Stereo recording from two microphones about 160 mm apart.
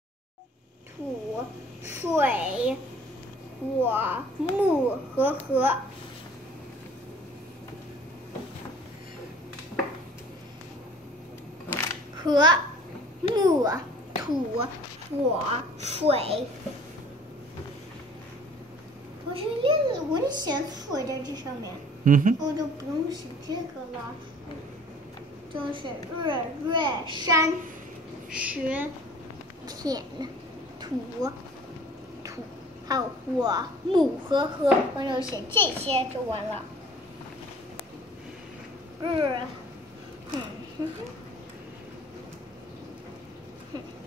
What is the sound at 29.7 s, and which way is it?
A child's voice, 25° right (ahead or behind).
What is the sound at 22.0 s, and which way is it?
Speech, 55° right (ahead or behind).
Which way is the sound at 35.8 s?
40° right (ahead or behind).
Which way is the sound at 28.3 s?
10° right (ahead or behind).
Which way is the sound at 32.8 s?
25° right (ahead or behind).